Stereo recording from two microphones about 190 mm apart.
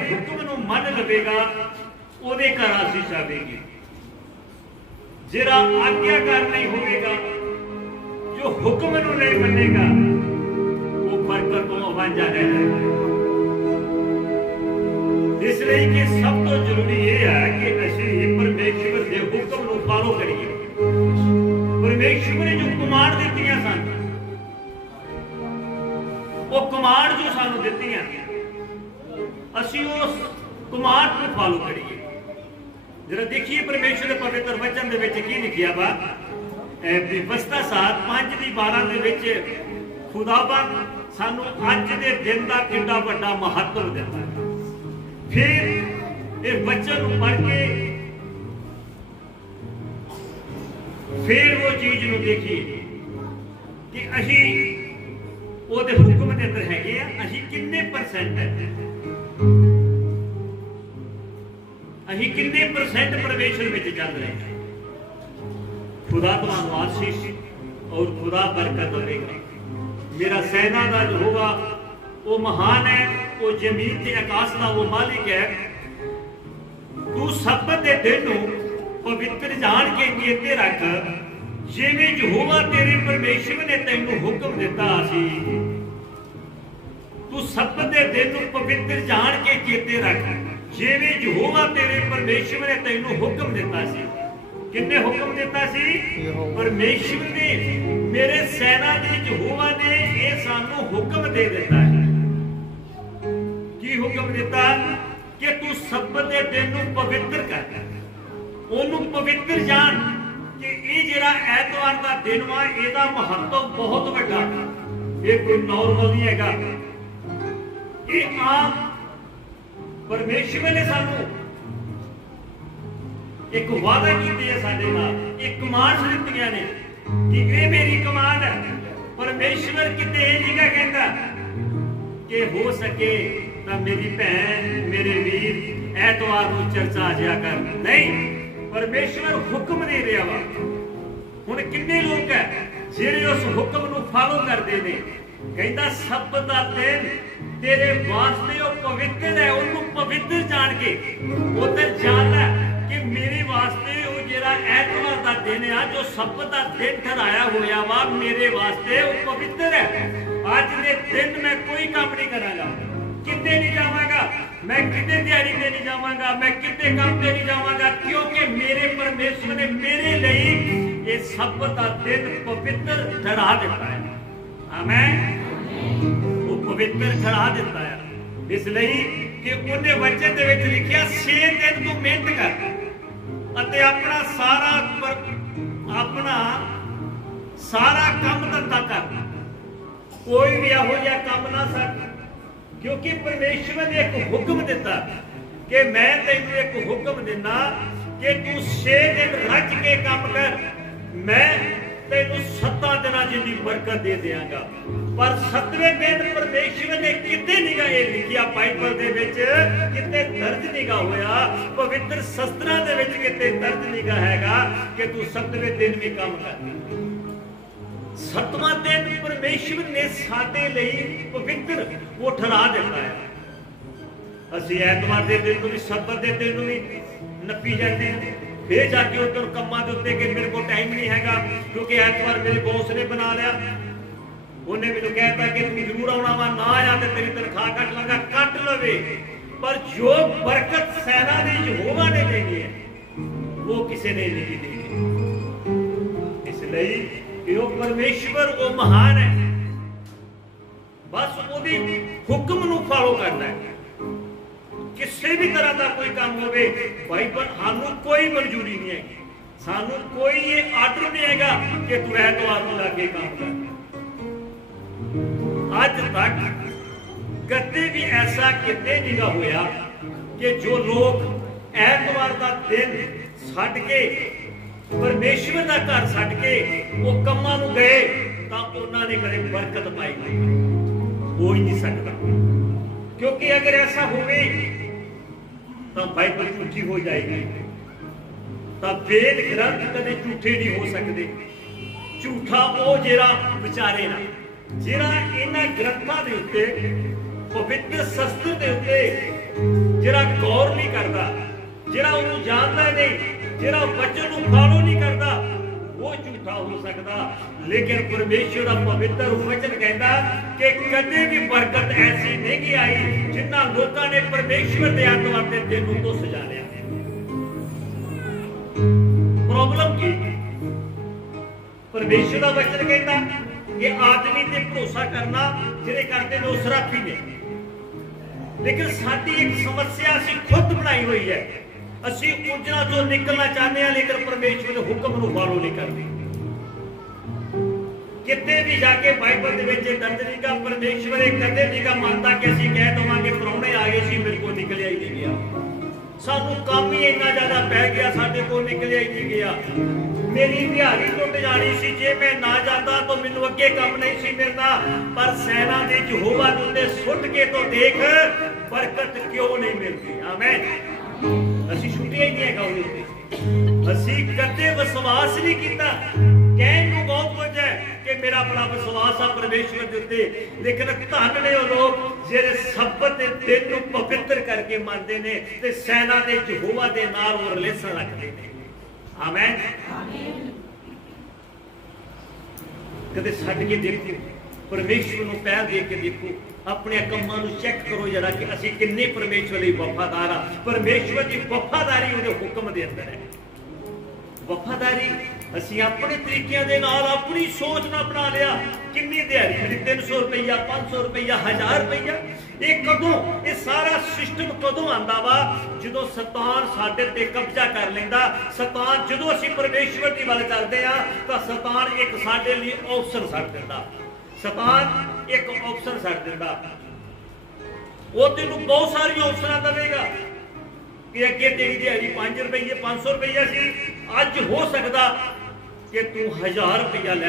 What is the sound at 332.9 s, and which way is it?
Speech, 35° right (ahead or behind).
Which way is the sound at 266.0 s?
35° right (ahead or behind).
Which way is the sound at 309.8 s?
35° right (ahead or behind).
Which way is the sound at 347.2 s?
35° right (ahead or behind).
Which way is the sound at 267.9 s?
35° right (ahead or behind).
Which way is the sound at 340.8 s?
35° right (ahead or behind).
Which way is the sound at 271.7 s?
35° right (ahead or behind).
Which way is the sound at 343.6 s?
40° right (ahead or behind).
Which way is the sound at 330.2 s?
35° right (ahead or behind).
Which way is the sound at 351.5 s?
35° right (ahead or behind).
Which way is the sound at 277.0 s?
35° right (ahead or behind).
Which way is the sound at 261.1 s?
35° right (ahead or behind).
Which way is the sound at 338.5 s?
35° right (ahead or behind).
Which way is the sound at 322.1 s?
40° right (ahead or behind).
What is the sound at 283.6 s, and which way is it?
A man's voice, 35° right (ahead or behind).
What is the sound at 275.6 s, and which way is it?
Speech, centre (ahead or behind).